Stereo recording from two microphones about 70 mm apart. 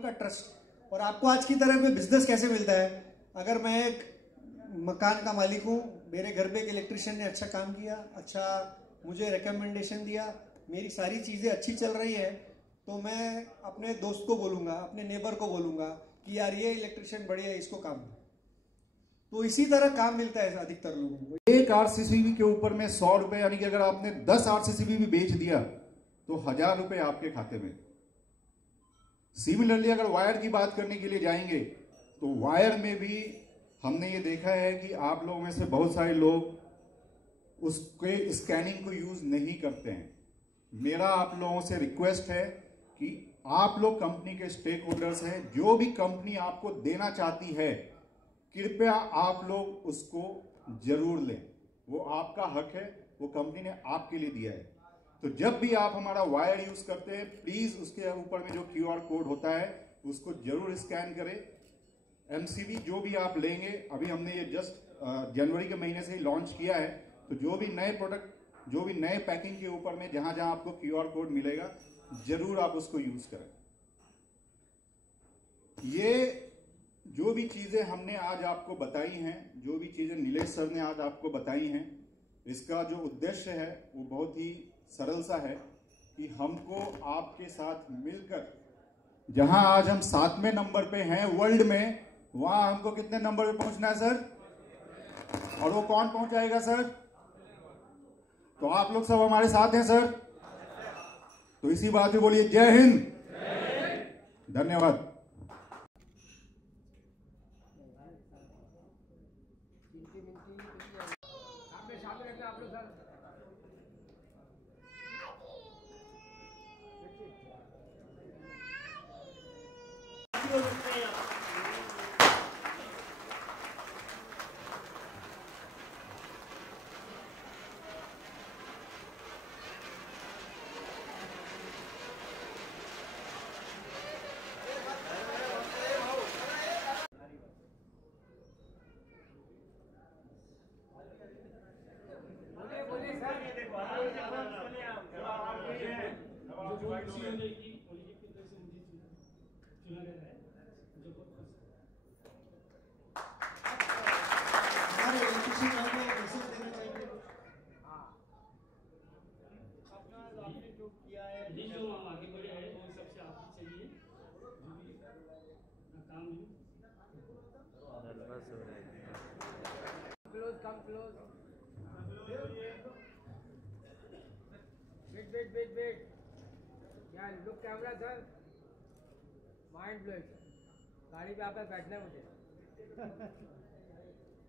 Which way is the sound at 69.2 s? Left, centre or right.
Left.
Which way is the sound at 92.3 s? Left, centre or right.
Left.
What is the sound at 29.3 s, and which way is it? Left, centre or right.
A man's voice, left.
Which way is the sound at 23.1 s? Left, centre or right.
Left.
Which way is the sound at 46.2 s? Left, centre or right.
Left.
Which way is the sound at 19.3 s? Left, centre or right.
Left.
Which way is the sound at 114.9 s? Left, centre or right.
Centre.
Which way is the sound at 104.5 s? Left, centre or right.
Left.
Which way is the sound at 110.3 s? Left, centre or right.
Left.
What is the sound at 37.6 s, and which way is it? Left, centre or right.
A man's voice, left.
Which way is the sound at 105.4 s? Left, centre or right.
Left.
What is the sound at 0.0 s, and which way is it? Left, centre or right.
A man's voice, left.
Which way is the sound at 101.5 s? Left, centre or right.
Left.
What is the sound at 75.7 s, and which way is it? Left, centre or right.
A man's voice, left.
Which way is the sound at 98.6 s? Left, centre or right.
Left.